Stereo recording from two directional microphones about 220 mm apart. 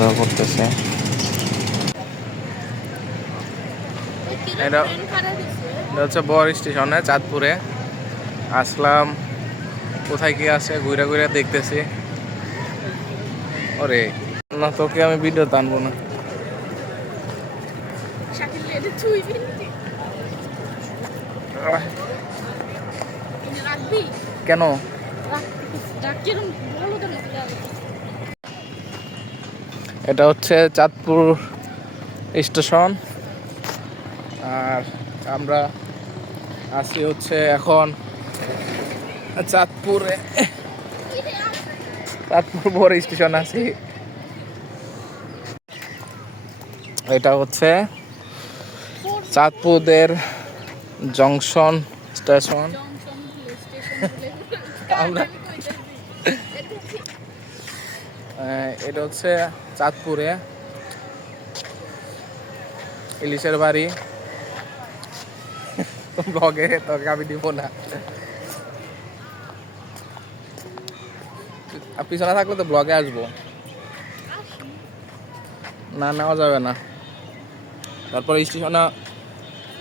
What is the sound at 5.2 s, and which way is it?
Speech, 15° right (ahead or behind).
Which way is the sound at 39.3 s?
30° right (ahead or behind).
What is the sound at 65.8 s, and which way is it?
Speech, 20° right (ahead or behind).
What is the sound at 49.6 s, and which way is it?
Speech, 20° left (ahead or behind).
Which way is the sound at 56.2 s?
45° right (ahead or behind).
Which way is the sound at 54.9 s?
25° right (ahead or behind).